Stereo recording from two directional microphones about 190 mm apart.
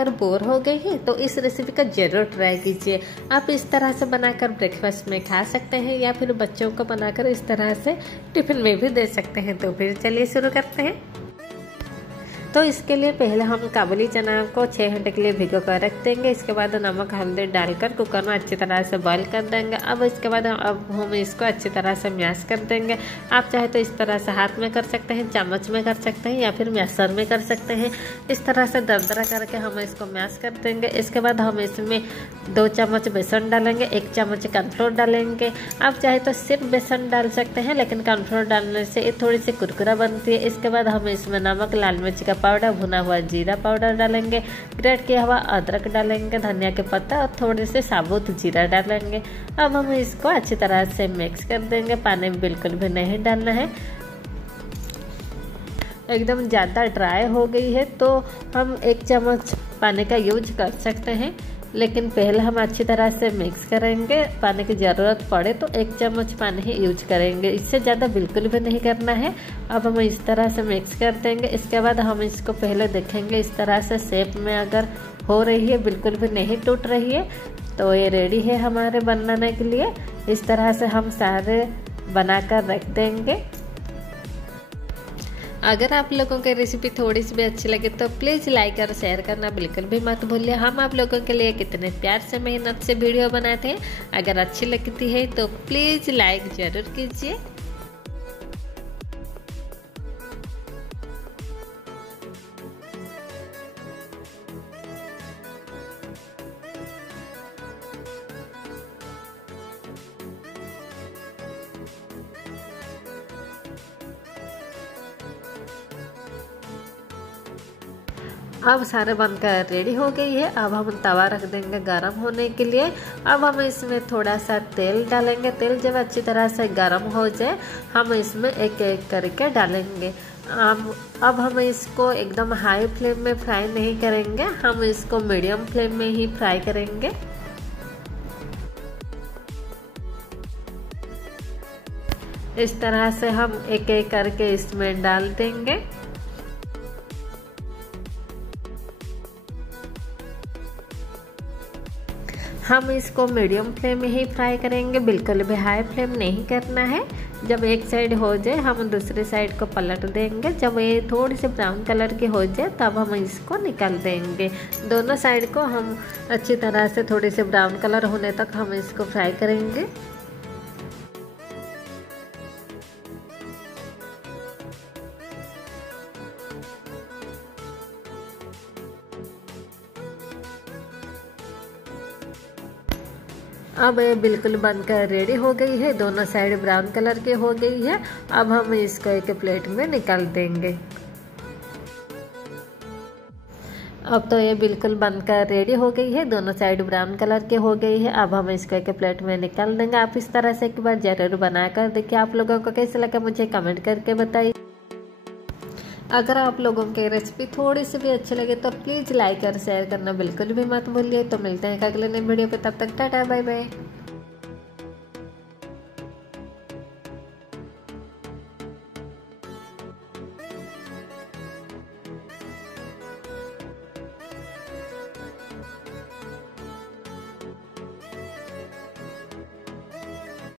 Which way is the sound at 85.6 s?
15° left (ahead or behind).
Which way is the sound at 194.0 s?
20° left (ahead or behind).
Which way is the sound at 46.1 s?
5° left (ahead or behind).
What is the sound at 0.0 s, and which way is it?
A woman's voice, 20° left (ahead or behind).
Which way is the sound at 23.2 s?
5° left (ahead or behind).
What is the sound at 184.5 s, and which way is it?
A woman's voice, 15° left (ahead or behind).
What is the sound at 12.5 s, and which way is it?
A woman's voice, 15° left (ahead or behind).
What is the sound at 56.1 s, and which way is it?
A woman's voice, 15° left (ahead or behind).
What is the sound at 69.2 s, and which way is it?
A woman's voice, 5° left (ahead or behind).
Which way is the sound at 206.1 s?
25° left (ahead or behind).